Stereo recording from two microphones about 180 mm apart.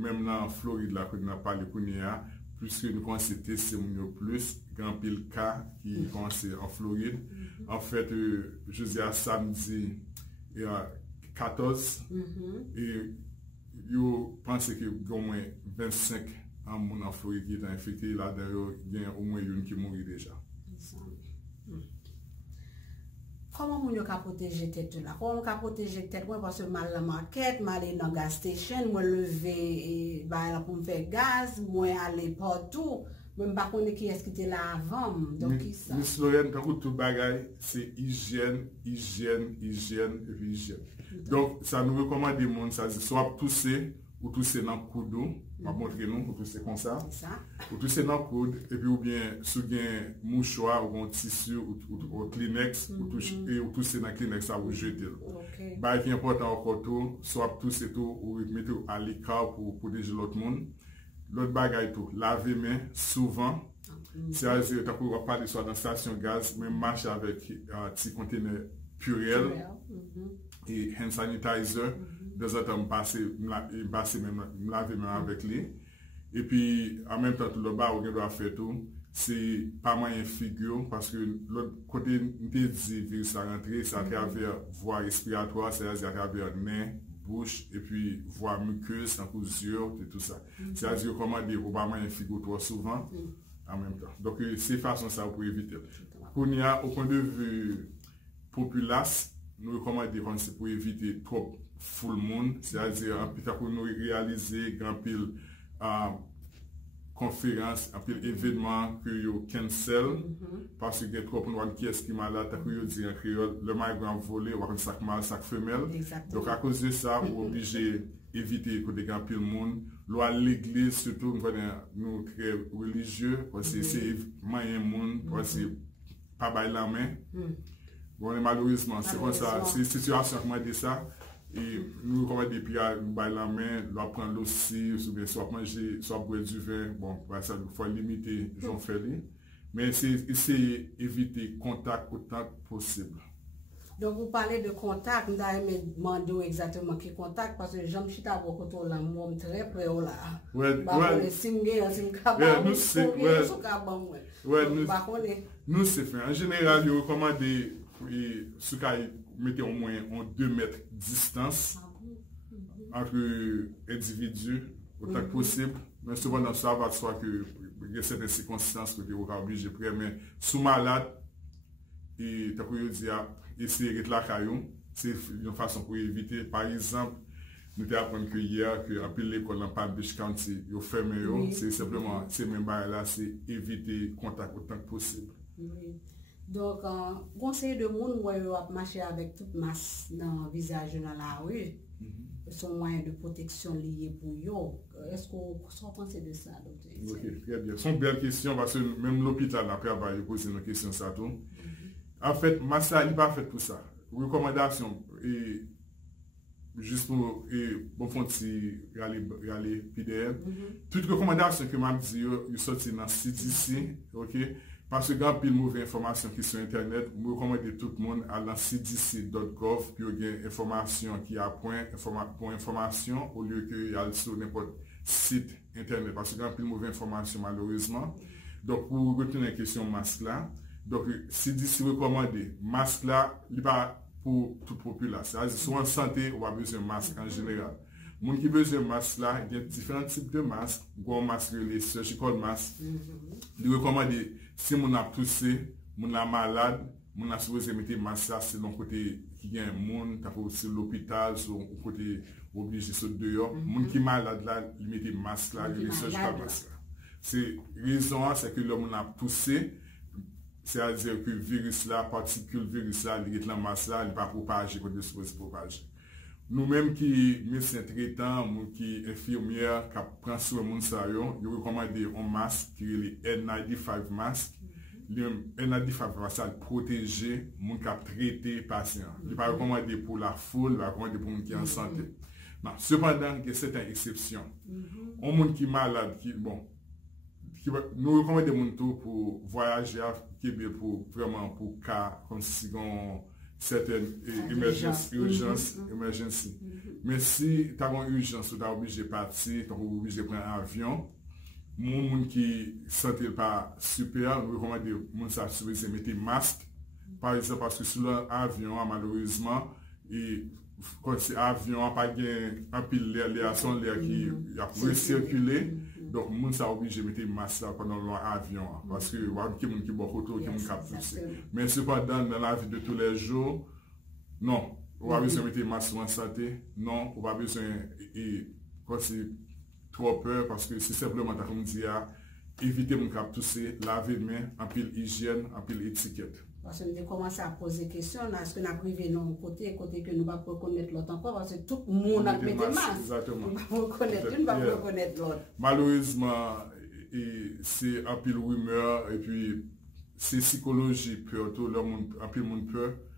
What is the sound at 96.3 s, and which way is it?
Speech, 10° right (ahead or behind).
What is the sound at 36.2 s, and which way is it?
Speech, 10° right (ahead or behind).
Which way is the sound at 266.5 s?
10° right (ahead or behind).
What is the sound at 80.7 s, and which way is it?
A man's voice, 10° right (ahead or behind).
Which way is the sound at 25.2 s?
Centre (ahead or behind).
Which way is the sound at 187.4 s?
10° left (ahead or behind).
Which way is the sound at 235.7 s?
15° right (ahead or behind).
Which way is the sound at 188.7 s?
15° left (ahead or behind).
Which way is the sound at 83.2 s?
15° right (ahead or behind).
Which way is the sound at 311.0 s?
15° right (ahead or behind).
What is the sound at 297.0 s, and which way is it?
Speech, 15° right (ahead or behind).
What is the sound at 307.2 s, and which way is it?
A man's voice, 10° right (ahead or behind).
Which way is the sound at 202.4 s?
15° right (ahead or behind).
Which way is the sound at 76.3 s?
10° right (ahead or behind).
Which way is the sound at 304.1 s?
15° right (ahead or behind).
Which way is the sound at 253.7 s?
10° right (ahead or behind).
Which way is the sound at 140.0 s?
10° right (ahead or behind).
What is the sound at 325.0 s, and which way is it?
A man's voice, 15° right (ahead or behind).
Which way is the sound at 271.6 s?
10° right (ahead or behind).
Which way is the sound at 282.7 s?
10° right (ahead or behind).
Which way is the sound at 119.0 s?
10° right (ahead or behind).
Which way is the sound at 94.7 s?
10° right (ahead or behind).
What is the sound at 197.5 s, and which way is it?
Speech, 10° right (ahead or behind).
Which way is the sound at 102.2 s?
10° right (ahead or behind).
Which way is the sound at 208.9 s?
15° right (ahead or behind).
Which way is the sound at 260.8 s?
15° right (ahead or behind).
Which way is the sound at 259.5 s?
15° right (ahead or behind).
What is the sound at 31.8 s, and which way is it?
Speech, 20° left (ahead or behind).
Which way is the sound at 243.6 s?
10° right (ahead or behind).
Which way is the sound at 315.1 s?
15° right (ahead or behind).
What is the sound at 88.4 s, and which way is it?
A man's voice, 15° right (ahead or behind).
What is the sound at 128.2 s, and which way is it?
Speech, 10° right (ahead or behind).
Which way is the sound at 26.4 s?
15° left (ahead or behind).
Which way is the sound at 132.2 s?
10° right (ahead or behind).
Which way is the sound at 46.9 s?
10° right (ahead or behind).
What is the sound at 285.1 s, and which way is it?
Speech, 10° right (ahead or behind).